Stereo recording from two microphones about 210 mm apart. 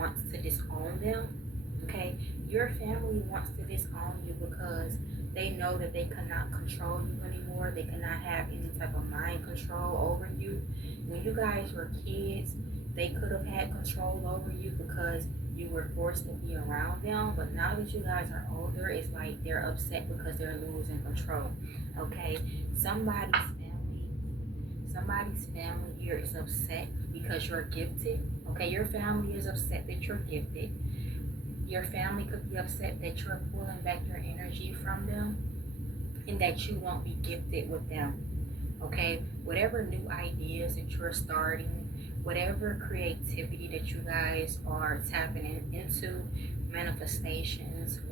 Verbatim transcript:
wants to disown them. Okay, your family wants to disown you because they know that they cannot control you anymore. They cannot have any type of mind control over you. When you guys were kids, they could have had control over you because you were forced to be around them. But now that you guys are older, it's like they're upset because they're losing control. Okay, somebody's family, somebody's family here is upset because you're gifted. Okay, your family is upset that you're gifted. Your family could be upset that you're pulling back your energy from them and that you won't be gifted with them. Okay, whatever new ideas that you're starting, whatever creativity that you guys are tapping in, into, manifestations,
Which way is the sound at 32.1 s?
55° right (ahead or behind).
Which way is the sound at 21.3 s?
55° right (ahead or behind).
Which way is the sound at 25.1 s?
55° right (ahead or behind).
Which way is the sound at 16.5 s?
55° right (ahead or behind).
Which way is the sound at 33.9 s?
55° right (ahead or behind).